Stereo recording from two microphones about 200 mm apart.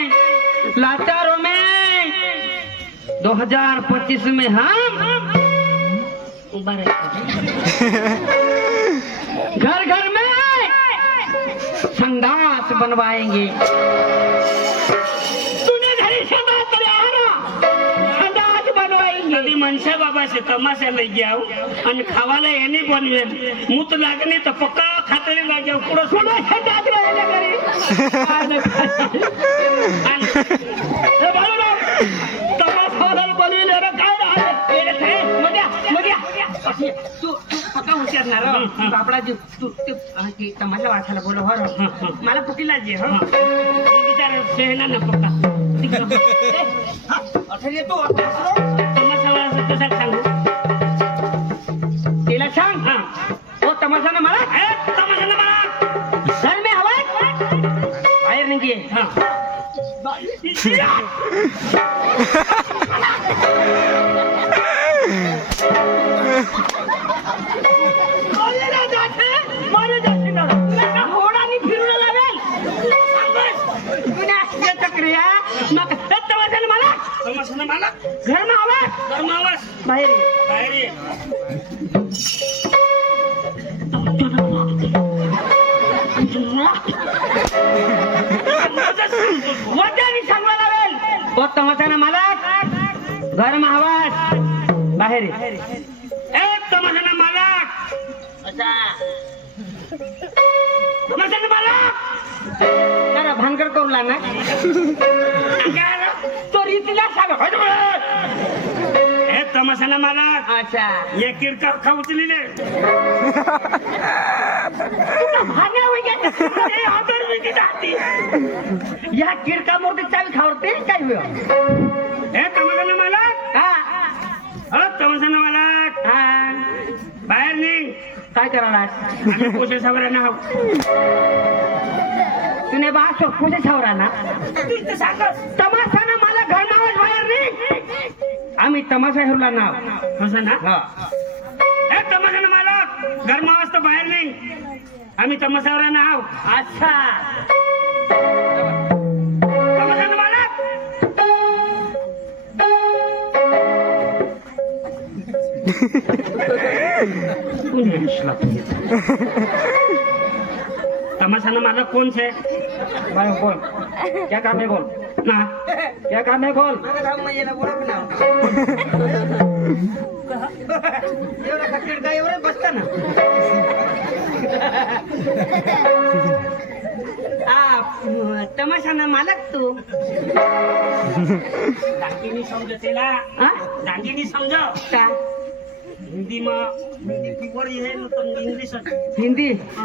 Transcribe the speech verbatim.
लाचारों में दो हजार पच्चीस में हम घर घर में संडास बनवाएंगे। तूने घरी संडास संडास बनवाएंगे। मनसा बाबा से तमाशा लई गया અને ખાવાલે એની બનવે હું તો લાગને તો પક્કા ખાતરી લાગે ઉકડો સોડો સંડાસ રહેલે કરી એ બાળો તમાશા બોલવી લે રે કાય રહે એને થે મજા મજા પછી તું પક્કા હોશિયાર ના રહો બાપડા જો તું કે તમાશા વાછાલા બોલો હરો મારા પુકીલા જે હો એ વિચાર સેના ના પક્કા અઠે તો तमाशा वाला कसा सांगू तिला सांग हां ओ तमाशा ना मला ए तमाशा ना मला घर में हवा बाहेर निघे हां कोलेरा जाते मारे जाते ना घोडा नी फिरून लागेल तुने ये चक्रिया मग तमाशा ना मला तमाशा ना मला घर में हवा घर में हवा बाहेर बाहेर वजानी सांगवा लागेल ओ तमाशा ना मला घर में हवा बाहेर ए तमाशा ना मला अच्छा तमाशा ना मला जरा भानगड करू लागना तो रीतीला सांग ए तमाशा ना मला अच्छा ये किरकर खाऊचलीले तू भागे होई गे ए आदर विकी जाती या किरका मोठी चाल खावते काय होय ए तमाशा ना मला हां अ तमाशा ना मला हां बाहेर निघ काय करायला आम्ही पोसे सावराना हाव तूने बास पोसे सावराना तू इथे सांग तमाशा ना मला घर मावस बाहेर निघ आम्ही तमाशा हेरला नाव असं ना हां ए तमाशा ना मला घर मावस तो बाहेर निघ आम्ही तमाशावर नाव अच्छा तमाशा ना मला तमाशा ना मला कौन से भाई बोल क्या काम है बोल ना क्या काम है बोल ये ना बोला ना एवढा खटखट काय एवढा बसता ना आ तमाशा ना मालक तू दांडीनी समझ तेला हां दांडीनी समझो हिंदी में हिंदी की बोली है तो इंग्लिश हिंदी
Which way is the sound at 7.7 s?
10° left (ahead or behind).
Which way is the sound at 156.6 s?
5° right (ahead or behind).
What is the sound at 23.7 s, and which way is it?
Speech, 50° left (ahead or behind).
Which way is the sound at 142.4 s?
50° left (ahead or behind).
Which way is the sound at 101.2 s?
50° left (ahead or behind).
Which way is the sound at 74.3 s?
50° left (ahead or behind).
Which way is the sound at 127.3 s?
50° left (ahead or behind).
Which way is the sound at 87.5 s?
55° left (ahead or behind).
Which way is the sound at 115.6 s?
50° left (ahead or behind).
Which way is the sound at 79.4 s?
55° left (ahead or behind).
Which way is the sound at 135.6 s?
50° left (ahead or behind).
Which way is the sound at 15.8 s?
55° left (ahead or behind).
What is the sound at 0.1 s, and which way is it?
Music, 55° left (ahead or behind).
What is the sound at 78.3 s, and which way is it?
Music, 55° left (ahead or behind).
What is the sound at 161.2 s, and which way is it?
A man's voice, 50° left (ahead or behind).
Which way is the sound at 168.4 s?
15° left (ahead or behind).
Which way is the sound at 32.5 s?
50° left (ahead or behind).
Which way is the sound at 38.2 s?
50° left (ahead or behind).